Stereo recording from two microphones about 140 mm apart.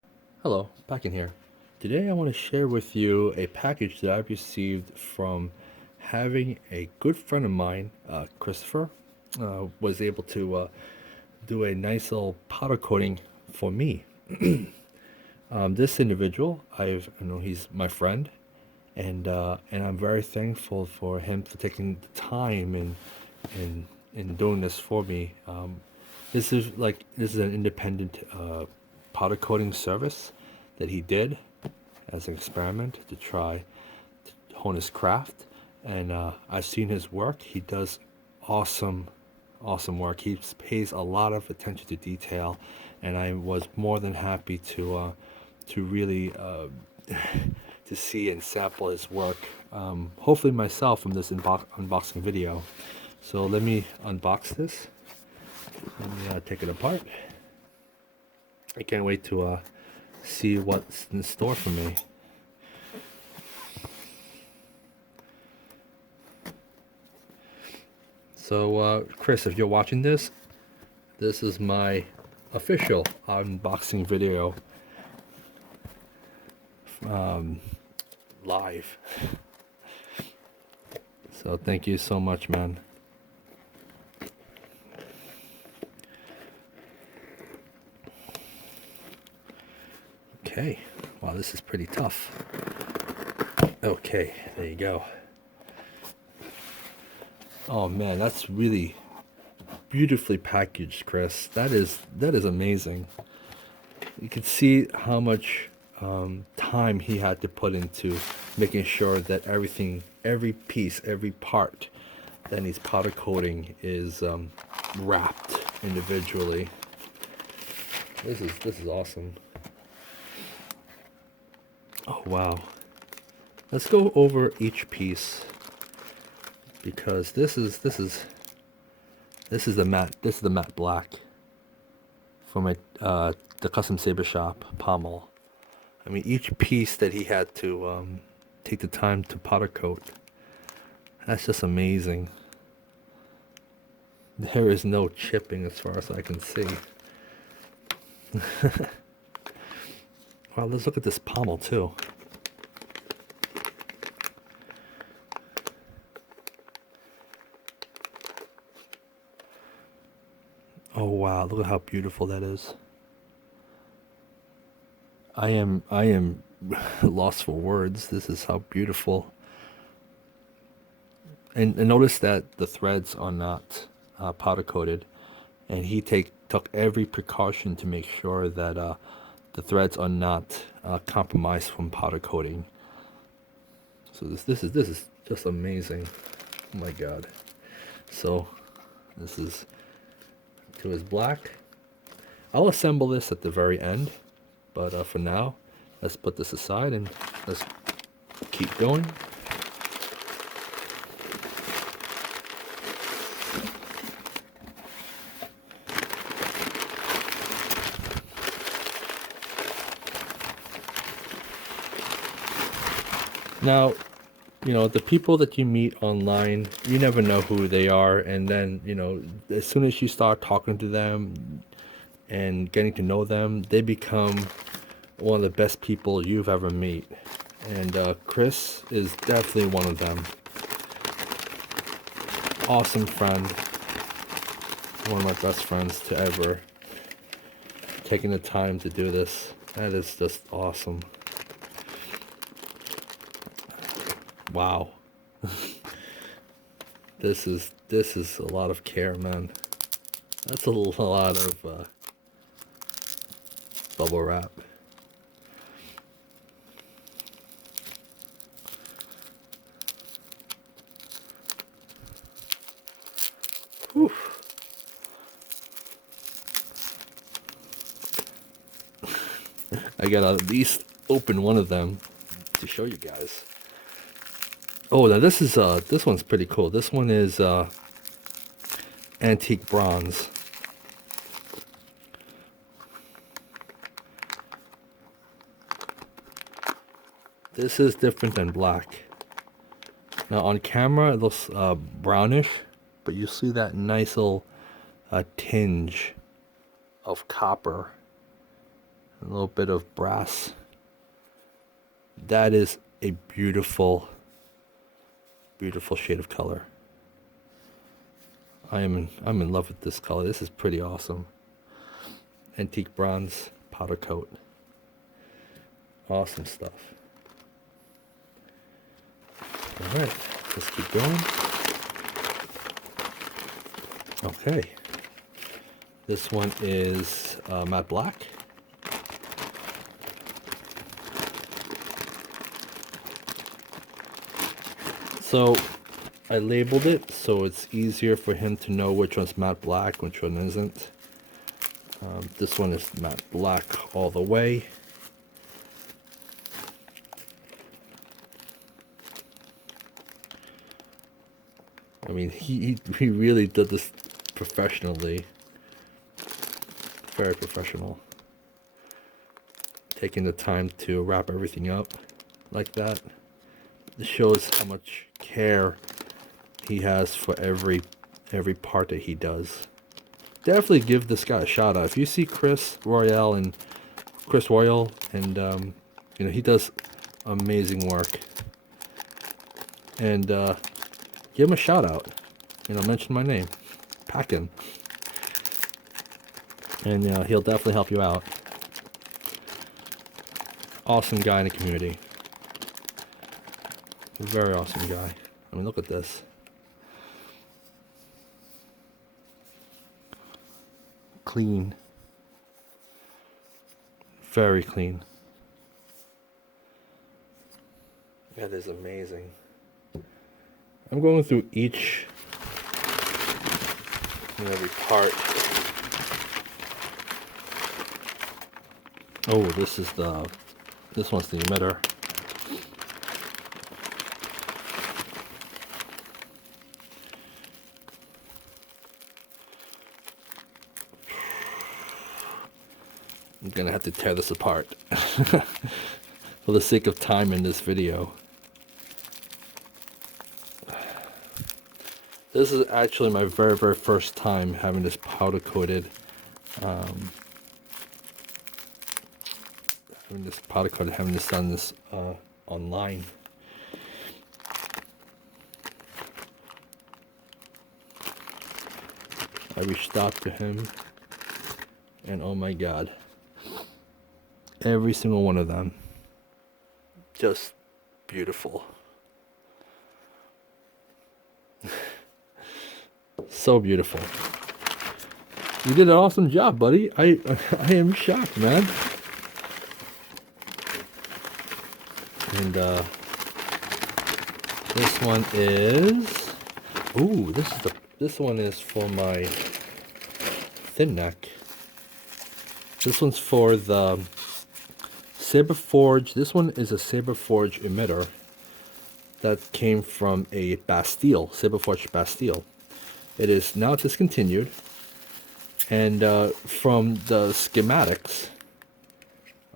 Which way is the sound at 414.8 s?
60° right (ahead or behind).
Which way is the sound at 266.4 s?
25° right (ahead or behind).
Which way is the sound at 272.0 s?
15° right (ahead or behind).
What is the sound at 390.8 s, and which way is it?
Speech, 55° right (ahead or behind).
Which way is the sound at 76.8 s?
65° right (ahead or behind).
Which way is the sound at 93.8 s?
90° right.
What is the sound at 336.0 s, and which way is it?
Speech, 65° right (ahead or behind).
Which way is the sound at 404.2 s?
55° right (ahead or behind).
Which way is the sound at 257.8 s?
30° right (ahead or behind).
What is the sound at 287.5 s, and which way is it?
Speech, 65° right (ahead or behind).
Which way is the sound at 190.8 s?
90° right.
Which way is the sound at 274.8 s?
65° right (ahead or behind).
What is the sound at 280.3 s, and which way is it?
Crumpling, 15° right (ahead or behind).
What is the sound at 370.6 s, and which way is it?
Speech, 55° right (ahead or behind).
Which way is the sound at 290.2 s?
50° right (ahead or behind).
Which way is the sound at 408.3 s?
55° right (ahead or behind).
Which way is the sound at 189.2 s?
50° right (ahead or behind).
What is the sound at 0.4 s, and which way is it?
Speech, 35° right (ahead or behind).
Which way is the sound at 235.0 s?
Centre (ahead or behind).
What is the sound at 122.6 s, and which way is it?
Crumpling, 25° right (ahead or behind).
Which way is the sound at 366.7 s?
55° right (ahead or behind).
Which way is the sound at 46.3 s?
55° right (ahead or behind).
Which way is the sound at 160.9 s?
65° right (ahead or behind).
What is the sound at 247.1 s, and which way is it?
Speech, 60° right (ahead or behind).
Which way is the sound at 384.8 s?
20° right (ahead or behind).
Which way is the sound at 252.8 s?
25° right (ahead or behind).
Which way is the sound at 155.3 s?
25° right (ahead or behind).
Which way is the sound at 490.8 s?
55° right (ahead or behind).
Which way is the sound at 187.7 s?
90° right.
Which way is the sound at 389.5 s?
25° right (ahead or behind).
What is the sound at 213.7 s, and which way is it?
Speech, 60° right (ahead or behind).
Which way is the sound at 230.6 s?
20° right (ahead or behind).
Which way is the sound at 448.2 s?
15° right (ahead or behind).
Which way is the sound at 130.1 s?
45° right (ahead or behind).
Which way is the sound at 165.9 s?
60° right (ahead or behind).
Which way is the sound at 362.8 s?
60° right (ahead or behind).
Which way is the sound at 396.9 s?
50° right (ahead or behind).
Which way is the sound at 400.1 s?
50° right (ahead or behind).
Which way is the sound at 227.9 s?
60° right (ahead or behind).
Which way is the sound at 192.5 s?
70° right (ahead or behind).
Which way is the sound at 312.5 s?
55° right (ahead or behind).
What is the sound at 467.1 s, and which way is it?
Speech, 80° right.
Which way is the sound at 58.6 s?
75° right (ahead or behind).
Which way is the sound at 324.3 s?
50° right (ahead or behind).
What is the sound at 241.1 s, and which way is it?
Crumpling, 20° right (ahead or behind).